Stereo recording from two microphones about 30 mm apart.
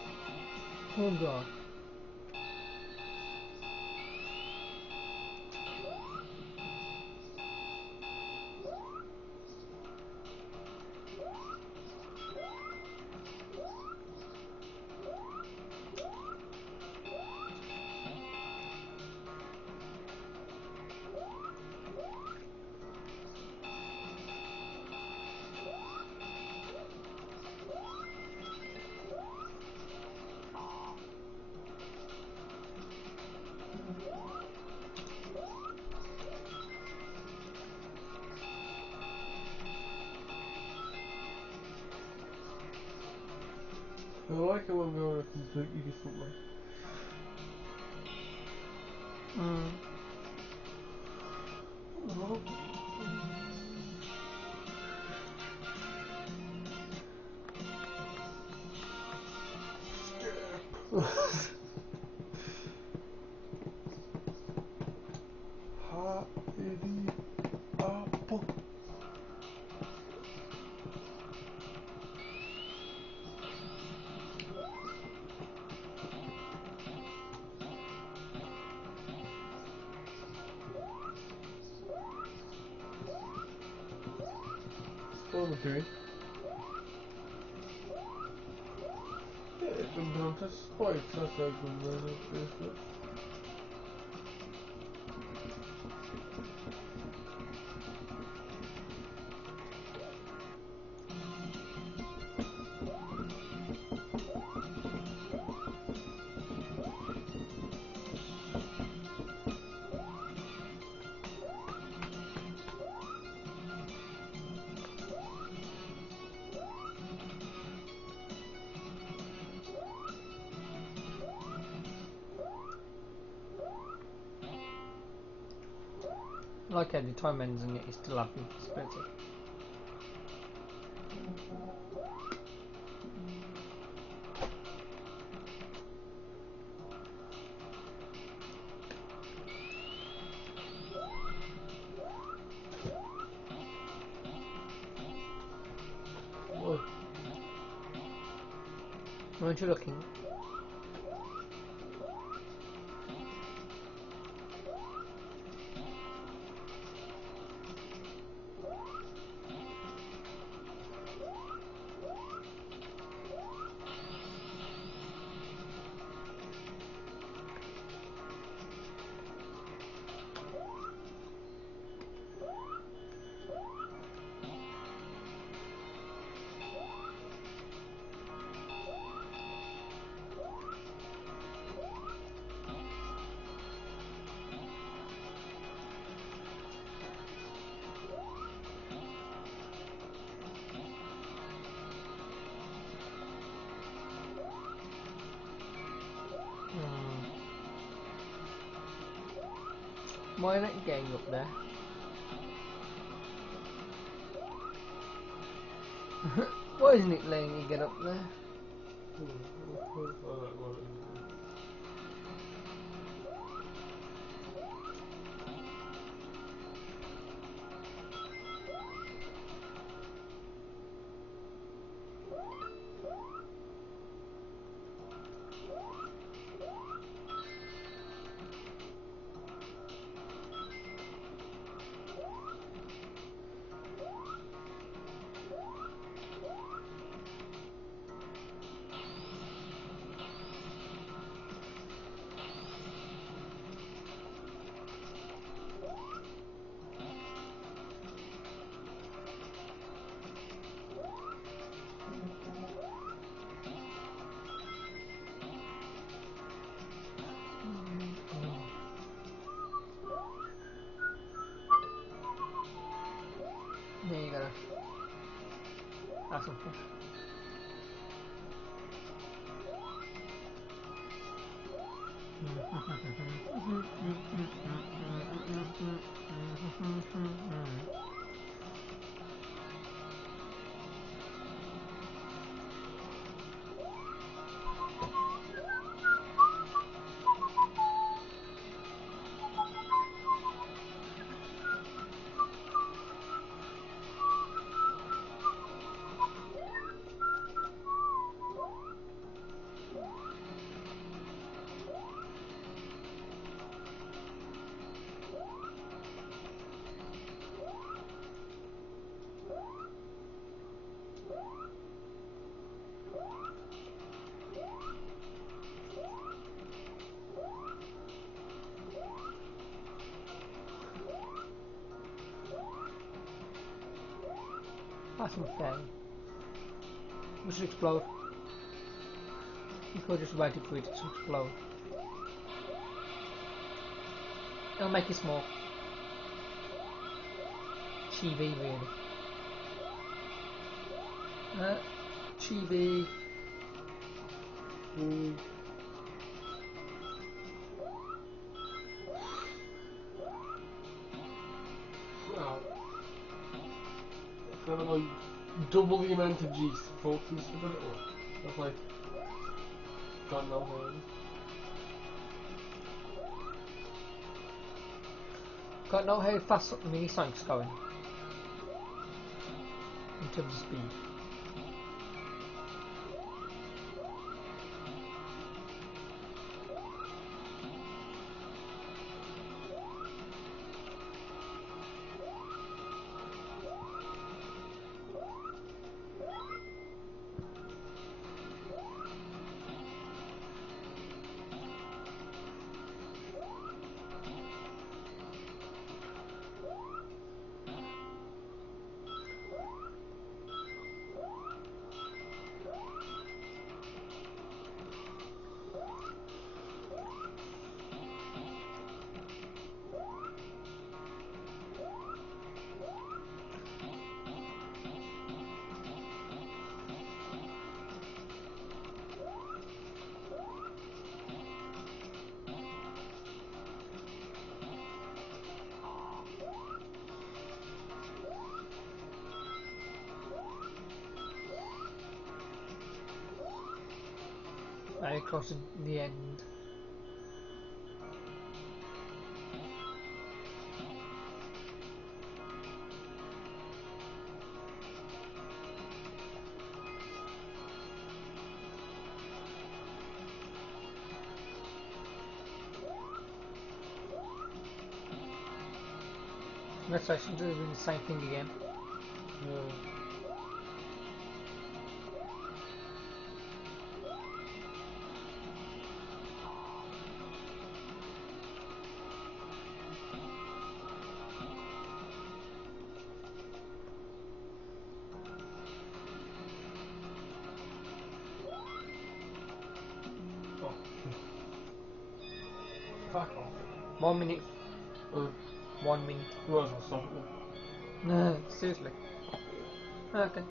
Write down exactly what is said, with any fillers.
Oh god. I like it when I'm going a completely different way. Mm. Oh. Ha, idi, apple. Okay. Yeah, będą też swoje czasy oglądane, wiesz? Like how the time ends and yet you still have the possibility. Whoa. Weren't you looking? Why are that gang up there? Why isn't it letting you get up there? Yeni garaj. Asansör. Sul ferro. We should explode. Ik gooi dus buiten de it to explode. It'll make it small. Chibi really. Uh, chibi. Ooh. Kind of like double the amount of G's to focus a bit, or that's like gone now already. Got know how fast the mini Sonic's going in terms of speed. Very close to the end. Next session doing the same thing again. Yeah. Fuck off. One minute. Uh, One minute. You might as well stop it then. No, seriously. Okay.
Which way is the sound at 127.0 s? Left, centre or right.
Centre.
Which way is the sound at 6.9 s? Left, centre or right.
Centre.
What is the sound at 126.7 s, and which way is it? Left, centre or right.
Speech, left.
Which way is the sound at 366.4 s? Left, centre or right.
Left.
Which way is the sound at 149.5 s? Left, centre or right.
Left.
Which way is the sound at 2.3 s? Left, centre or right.
Centre.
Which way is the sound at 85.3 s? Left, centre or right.
Centre.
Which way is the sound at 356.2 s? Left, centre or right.
Centre.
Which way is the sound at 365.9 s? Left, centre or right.
Centre.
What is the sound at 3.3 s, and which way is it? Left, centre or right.
Music, centre.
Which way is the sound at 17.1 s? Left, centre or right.
Centre.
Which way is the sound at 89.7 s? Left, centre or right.
Centre.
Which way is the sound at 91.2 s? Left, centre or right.
Centre.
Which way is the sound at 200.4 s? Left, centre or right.
Centre.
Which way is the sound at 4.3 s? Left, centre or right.
Centre.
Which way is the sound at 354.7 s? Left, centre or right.
Right.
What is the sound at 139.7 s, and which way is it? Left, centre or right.
Vehicle, centre.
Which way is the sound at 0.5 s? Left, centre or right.
Centre.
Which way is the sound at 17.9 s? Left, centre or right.
Centre.